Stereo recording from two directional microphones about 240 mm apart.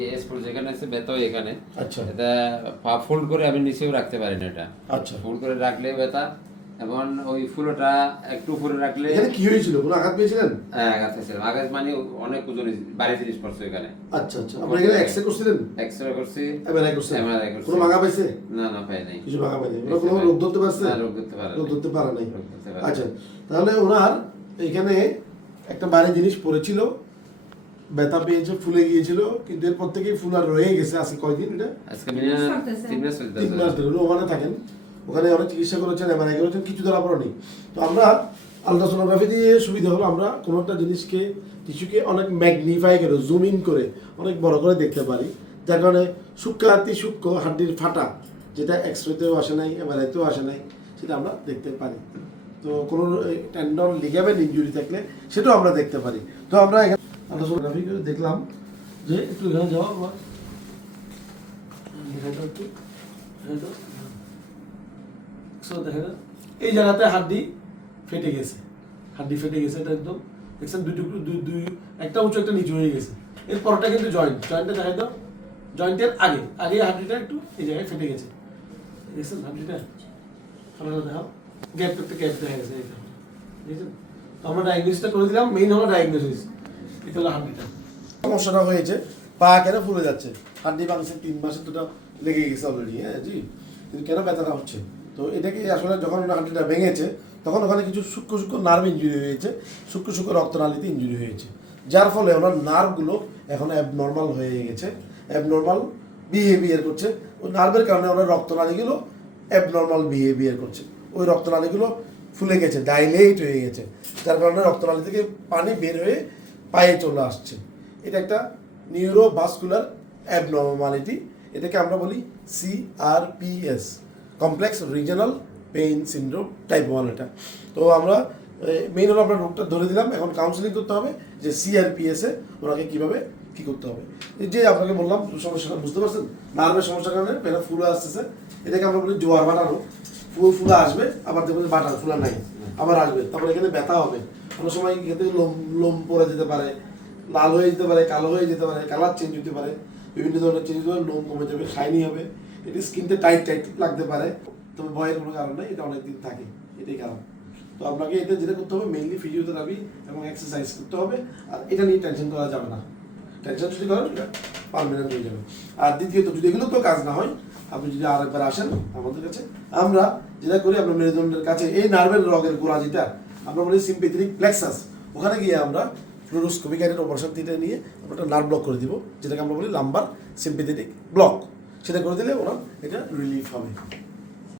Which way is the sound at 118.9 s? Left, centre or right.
Centre.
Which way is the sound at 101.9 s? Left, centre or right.
Centre.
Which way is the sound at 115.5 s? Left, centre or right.
Centre.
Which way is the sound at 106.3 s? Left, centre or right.
Centre.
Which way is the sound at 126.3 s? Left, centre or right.
Centre.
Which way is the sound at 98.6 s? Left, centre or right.
Centre.